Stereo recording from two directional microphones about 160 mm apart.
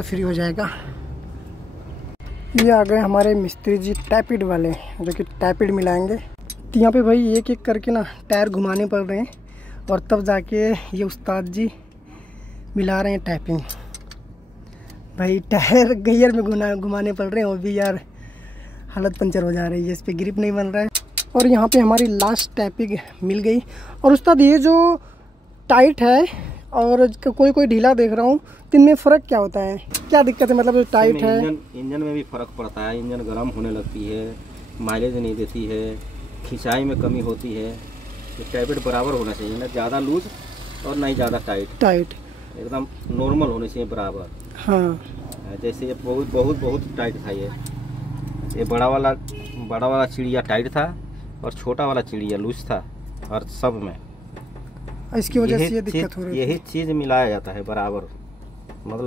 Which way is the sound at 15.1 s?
15° left (ahead or behind).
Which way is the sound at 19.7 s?
5° left (ahead or behind).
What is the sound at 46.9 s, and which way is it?
Speech, 5° right (ahead or behind).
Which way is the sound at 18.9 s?
15° left (ahead or behind).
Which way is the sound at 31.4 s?
5° right (ahead or behind).